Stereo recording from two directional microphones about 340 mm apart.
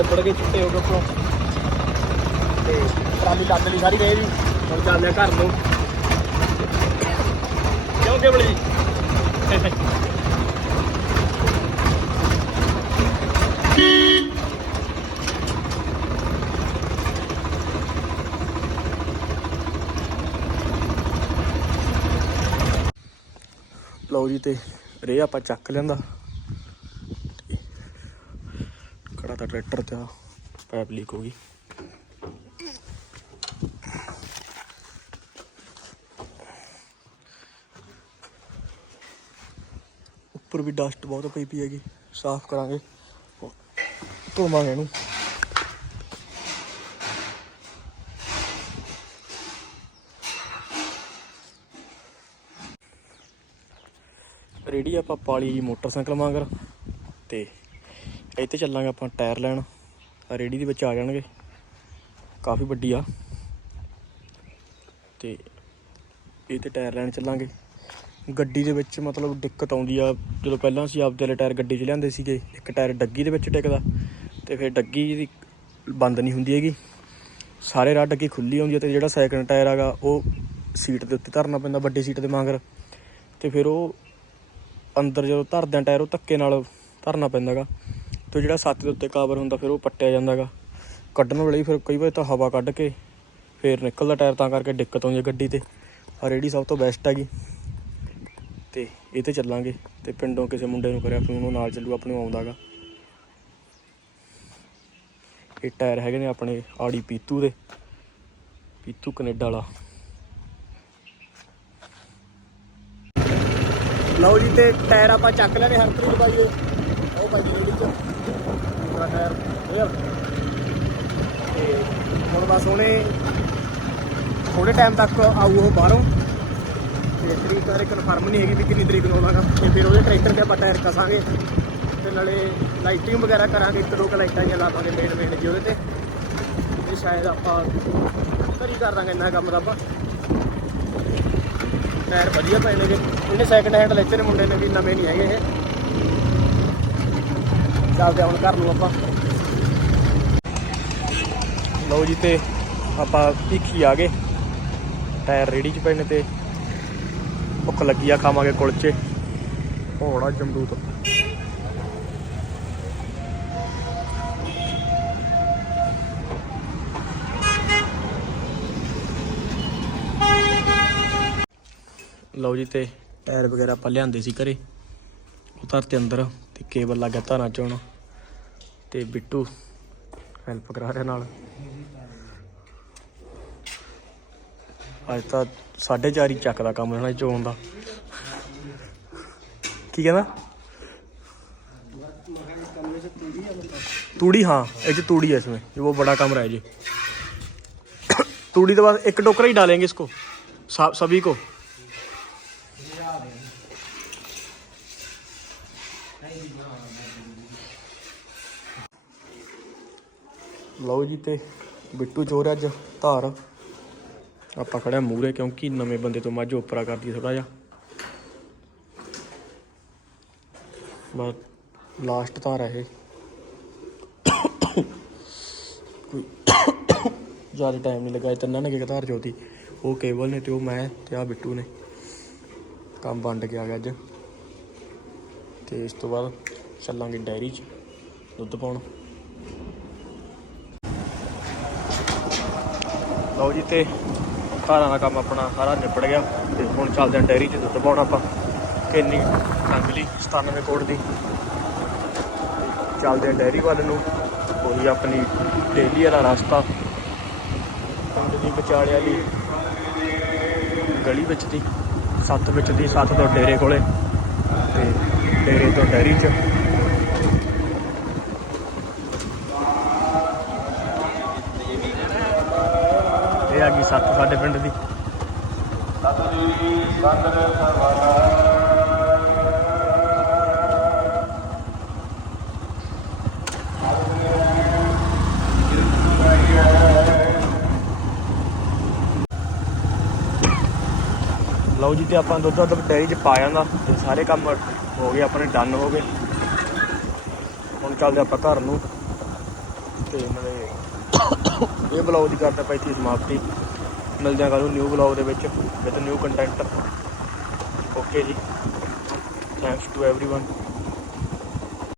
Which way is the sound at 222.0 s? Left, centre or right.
Centre.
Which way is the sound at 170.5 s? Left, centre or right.
Left.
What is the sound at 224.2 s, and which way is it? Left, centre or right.
Cough, left.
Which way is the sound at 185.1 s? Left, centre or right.
Centre.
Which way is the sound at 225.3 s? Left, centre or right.
Centre.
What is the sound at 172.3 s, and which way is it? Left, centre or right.
Speech, centre.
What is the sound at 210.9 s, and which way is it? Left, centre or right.
Speech, centre.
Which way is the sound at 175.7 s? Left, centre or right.
Centre.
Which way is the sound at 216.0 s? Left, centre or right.
Centre.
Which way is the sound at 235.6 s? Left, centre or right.
Centre.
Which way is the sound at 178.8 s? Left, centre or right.
Centre.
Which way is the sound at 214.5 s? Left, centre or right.
Centre.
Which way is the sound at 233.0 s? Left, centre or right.
Centre.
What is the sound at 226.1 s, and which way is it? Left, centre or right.
Cough, centre.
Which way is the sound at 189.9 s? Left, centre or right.
Centre.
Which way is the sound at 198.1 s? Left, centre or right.
Centre.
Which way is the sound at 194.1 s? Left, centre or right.
Centre.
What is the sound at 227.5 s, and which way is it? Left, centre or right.
A man's voice, centre.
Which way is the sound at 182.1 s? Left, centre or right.
Centre.